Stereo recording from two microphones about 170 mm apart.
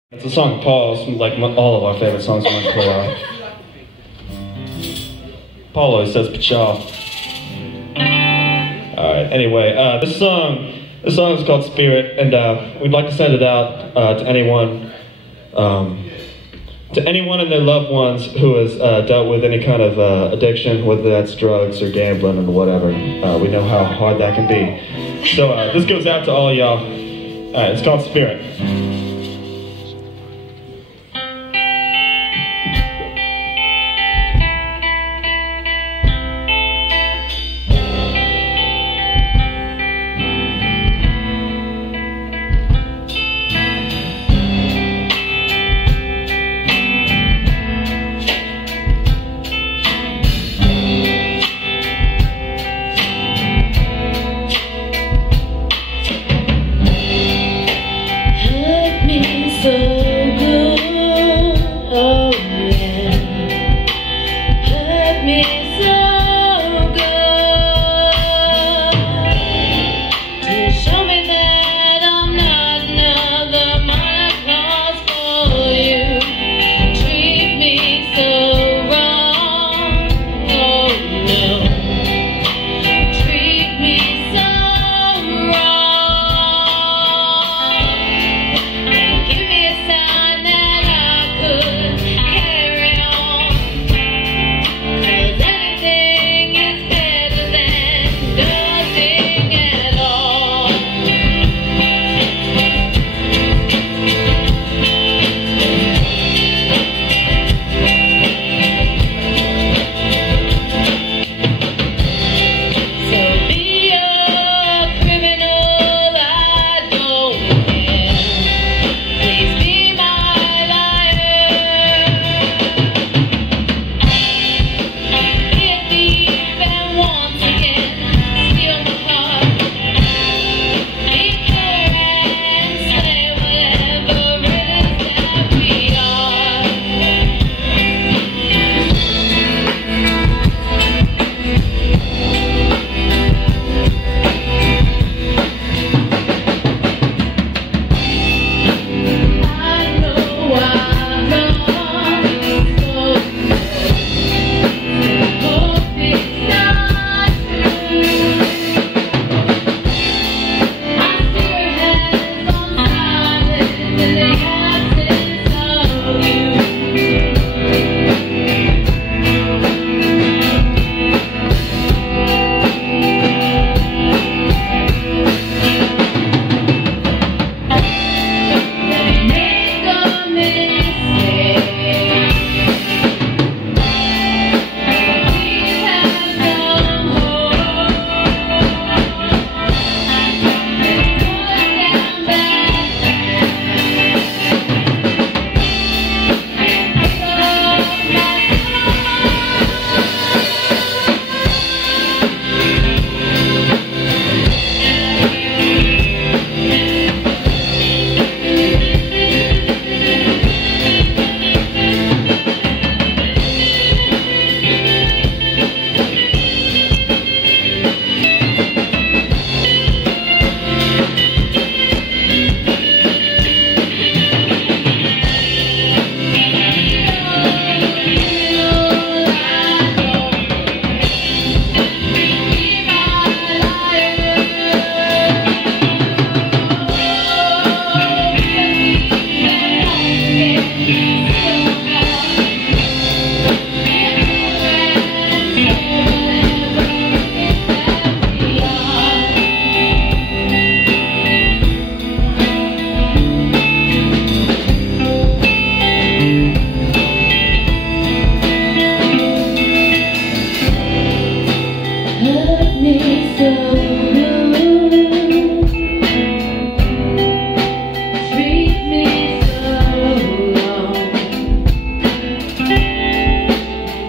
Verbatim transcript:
It's a song Paul's, like all of our favorite songs on the playoff. Paul always says "Pachaw." Alright, anyway, uh, this song this song is called Spirit, and uh, we'd like to send it out uh, to anyone um, to anyone and their loved ones who has uh, dealt with any kind of uh, addiction, whether that's drugs or gambling or whatever. Uh, we know how hard that can be. So uh, this goes out to all y'all. Alright, it's called Spirit.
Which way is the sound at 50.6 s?
35° left (ahead or behind).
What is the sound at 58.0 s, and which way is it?
Music, 40° left (ahead or behind).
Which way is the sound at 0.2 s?
40° left (ahead or behind).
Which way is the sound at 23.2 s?
40° left (ahead or behind).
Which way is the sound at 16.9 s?
40° left (ahead or behind).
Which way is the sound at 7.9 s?
40° left (ahead or behind).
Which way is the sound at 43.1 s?
40° left (ahead or behind).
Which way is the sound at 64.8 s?
40° left (ahead or behind).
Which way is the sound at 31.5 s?
40° left (ahead or behind).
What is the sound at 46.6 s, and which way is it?
Music, 40° left (ahead or behind).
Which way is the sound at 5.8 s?
35° left (ahead or behind).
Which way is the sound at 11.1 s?
35° left (ahead or behind).